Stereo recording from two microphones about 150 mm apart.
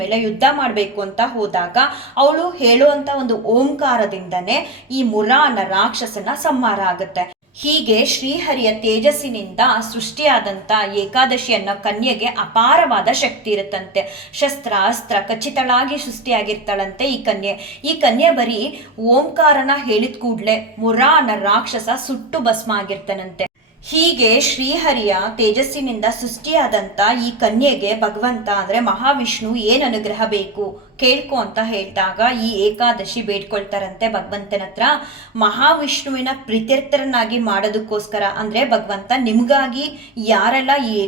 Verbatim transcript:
ಮೇಲೆ ಯುದ್ಧ ಮಾಡಬೇಕು ಅಂತ ಹೋದಾಗ ಅವಳು ಹೇಳುವಂತ ಒಂದು ಓಂಕಾರದಿಂದನೇ ಈ ಮುರಾನ ರಾಕ್ಷಸನ ಸಂಹಾರ ಆಗುತ್ತೆ. ಹೀಗೆ ಶ್ರೀಹರಿಯ ತೇಜಸ್ಸಿನಿಂದ ಸೃಷ್ಟಿಯಾದಂಥ ಏಕಾದಶಿ ಅನ್ನೋ ಕನ್ಯೆಗೆ ಅಪಾರವಾದ ಶಕ್ತಿ ಇರುತ್ತಂತೆ. ಶಸ್ತ್ರ ಅಸ್ತ್ರ ಖಚಿತಳಾಗಿ ಸೃಷ್ಟಿಯಾಗಿರ್ತಾಳಂತೆ ಈ ಕನ್ಯೆ. ಈ ಕನ್ಯೆ ಬರೀ ಓಂಕಾರನ ಹೇಳಿದ ಕೂಡಲೇ ಮುರಾನ ರಾಕ್ಷಸ ಸುಟ್ಟು ಭಸ್ಮ ಆಗಿರ್ತಾನಂತೆ. ಹೀಗೆ ಶ್ರೀಹರಿಯ ತೇಜಸ್ಸಿನಿಂದ ಸೃಷ್ಟಿಯಾದಂಥ ಈ ಕನ್ಯೆಗೆ ಭಗವಂತ ಅಂದರೆ ಮಹಾವಿಷ್ಣು ಏನು ಅನುಗ್ರಹ ಬೇಕು ಕೇಳ್ಕೊ ಅಂತ ಹೇಳಿದಾಗ ಈ ಏಕಾದಶಿ ಬೇಡ್ಕೊಳ್ತಾರಂತೆ ಭಗವಂತನ ಹತ್ರ. ಮಹಾವಿಷ್ಣುವಿನ ಪ್ರೀತ್ಯರ್ಥರನ್ನಾಗಿ ಮಾಡೋದಕ್ಕೋಸ್ಕರ ಅಂದರೆ ಭಗವಂತ ನಿಮಗಾಗಿ ಯಾರೆಲ್ಲ ಈ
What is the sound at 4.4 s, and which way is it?
Speech, 40° right (ahead or behind).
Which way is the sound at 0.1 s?
40° right (ahead or behind).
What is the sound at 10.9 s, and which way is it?
Speech, 40° right (ahead or behind).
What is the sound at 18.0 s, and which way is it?
Speech, 40° right (ahead or behind).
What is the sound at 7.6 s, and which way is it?
A woman's voice, 45° right (ahead or behind).